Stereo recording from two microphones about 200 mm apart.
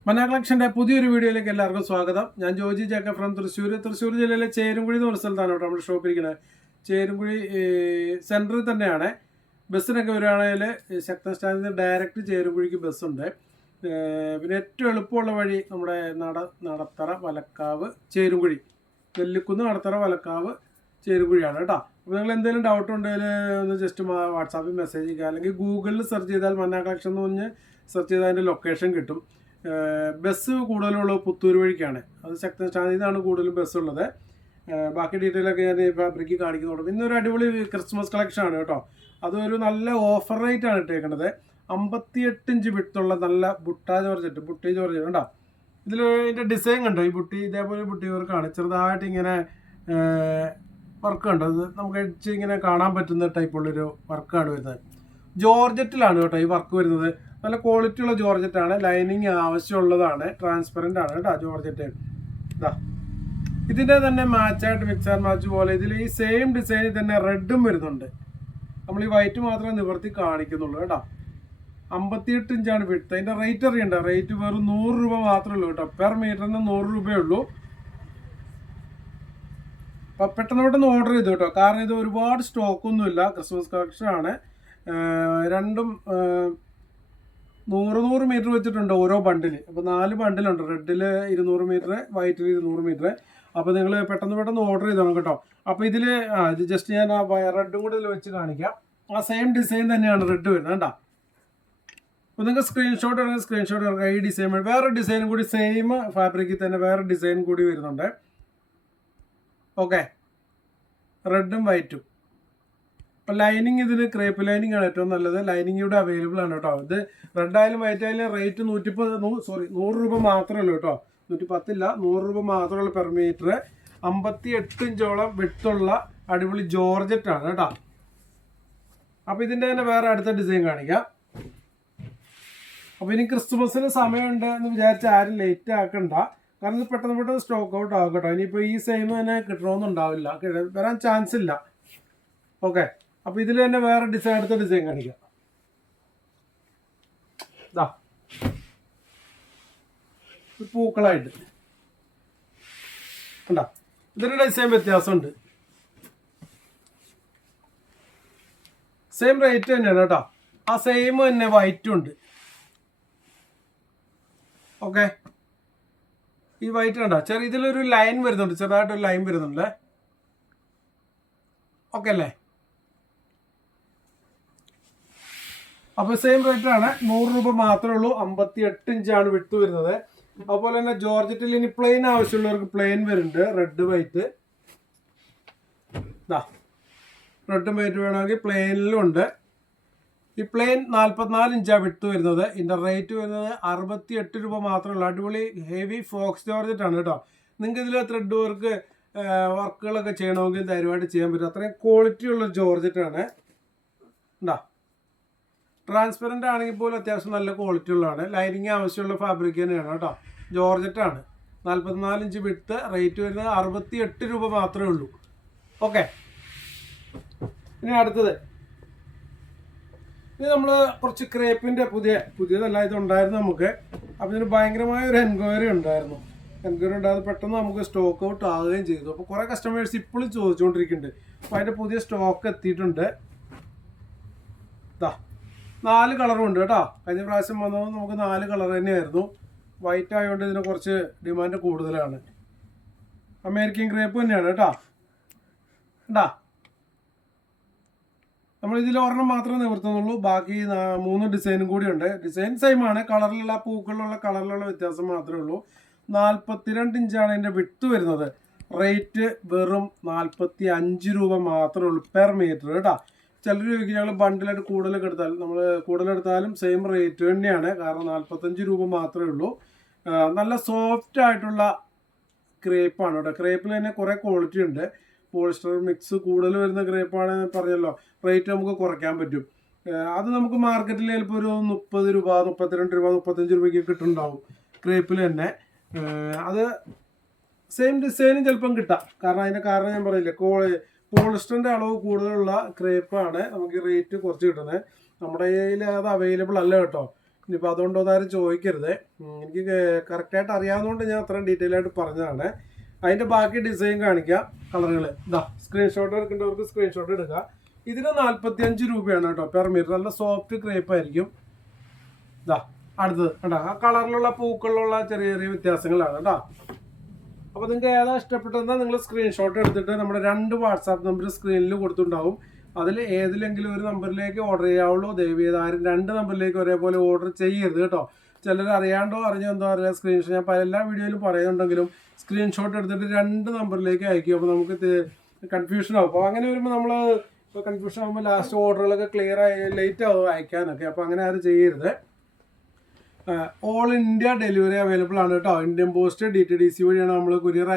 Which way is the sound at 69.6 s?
5° right (ahead or behind).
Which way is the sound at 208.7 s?
Centre (ahead or behind).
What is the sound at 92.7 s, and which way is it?
Speech, 5° right (ahead or behind).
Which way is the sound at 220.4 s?
20° left (ahead or behind).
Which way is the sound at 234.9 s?
Centre (ahead or behind).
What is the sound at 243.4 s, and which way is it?
A man's voice, 5° right (ahead or behind).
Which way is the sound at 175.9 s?
5° right (ahead or behind).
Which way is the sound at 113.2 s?
Centre (ahead or behind).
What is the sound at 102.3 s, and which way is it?
Speech, centre (ahead or behind).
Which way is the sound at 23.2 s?
Centre (ahead or behind).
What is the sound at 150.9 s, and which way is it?
Speech, centre (ahead or behind).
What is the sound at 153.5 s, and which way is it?
Speech, centre (ahead or behind).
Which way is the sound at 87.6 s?
5° right (ahead or behind).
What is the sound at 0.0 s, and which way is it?
A man's voice, centre (ahead or behind).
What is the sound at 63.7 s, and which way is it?
Speech, 5° right (ahead or behind).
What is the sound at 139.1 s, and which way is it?
Speech, 10° right (ahead or behind).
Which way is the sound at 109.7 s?
Centre (ahead or behind).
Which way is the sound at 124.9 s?
Centre (ahead or behind).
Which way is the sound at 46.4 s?
5° right (ahead or behind).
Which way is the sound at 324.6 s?
5° right (ahead or behind).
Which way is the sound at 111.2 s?
Centre (ahead or behind).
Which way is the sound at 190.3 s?
Centre (ahead or behind).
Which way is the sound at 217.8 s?
5° left (ahead or behind).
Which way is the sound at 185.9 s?
5° left (ahead or behind).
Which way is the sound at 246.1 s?
5° right (ahead or behind).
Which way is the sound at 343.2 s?
Centre (ahead or behind).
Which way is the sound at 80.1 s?
5° right (ahead or behind).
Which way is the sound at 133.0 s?
5° right (ahead or behind).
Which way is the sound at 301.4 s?
Centre (ahead or behind).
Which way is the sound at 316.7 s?
25° right (ahead or behind).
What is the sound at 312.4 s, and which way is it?
Speech, centre (ahead or behind).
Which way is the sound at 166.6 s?
Centre (ahead or behind).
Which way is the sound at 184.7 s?
50° right (ahead or behind).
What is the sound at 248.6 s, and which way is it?
A man's voice, centre (ahead or behind).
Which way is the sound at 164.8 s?
Centre (ahead or behind).